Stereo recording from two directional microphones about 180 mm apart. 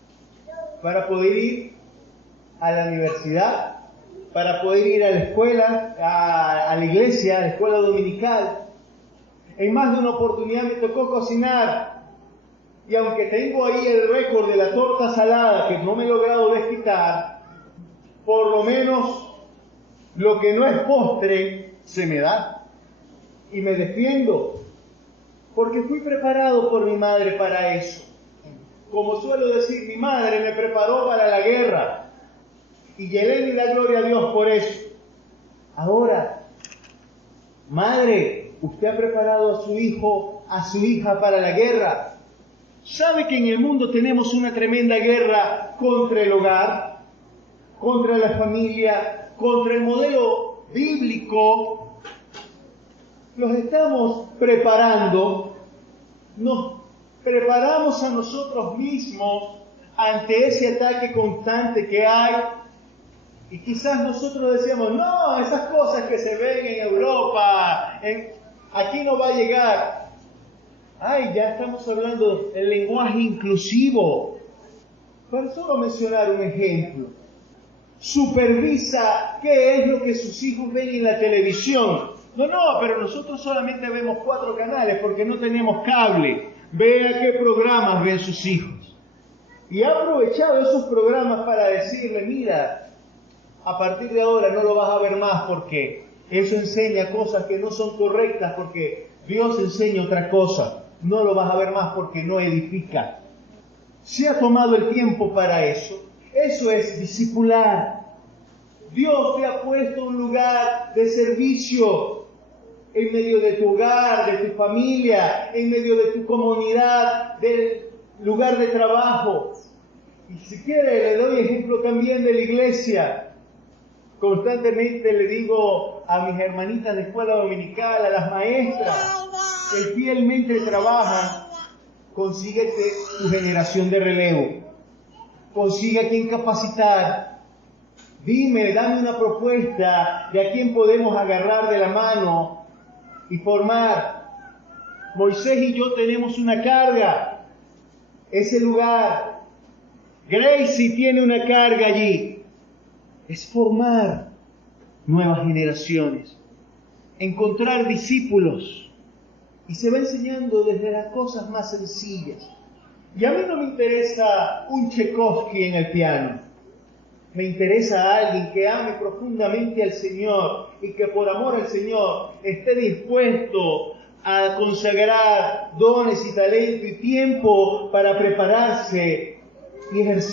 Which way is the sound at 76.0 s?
35° left (ahead or behind).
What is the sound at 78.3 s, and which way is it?
A man's voice, 40° left (ahead or behind).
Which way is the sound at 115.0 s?
45° left (ahead or behind).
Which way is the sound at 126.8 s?
45° left (ahead or behind).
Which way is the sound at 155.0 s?
45° left (ahead or behind).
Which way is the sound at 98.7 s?
40° left (ahead or behind).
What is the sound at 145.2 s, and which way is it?
A man's voice, 45° left (ahead or behind).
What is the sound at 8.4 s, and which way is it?
Speech, centre (ahead or behind).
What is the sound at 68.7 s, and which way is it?
A man's voice, 45° left (ahead or behind).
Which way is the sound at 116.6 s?
45° left (ahead or behind).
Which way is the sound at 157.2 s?
45° left (ahead or behind).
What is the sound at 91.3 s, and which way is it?
A man's voice, 45° left (ahead or behind).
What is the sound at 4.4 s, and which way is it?
A man's voice, 45° left (ahead or behind).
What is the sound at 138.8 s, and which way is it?
A man's voice, 50° left (ahead or behind).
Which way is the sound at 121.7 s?
45° left (ahead or behind).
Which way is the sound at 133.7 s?
40° left (ahead or behind).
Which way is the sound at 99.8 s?
45° left (ahead or behind).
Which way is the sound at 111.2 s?
20° left (ahead or behind).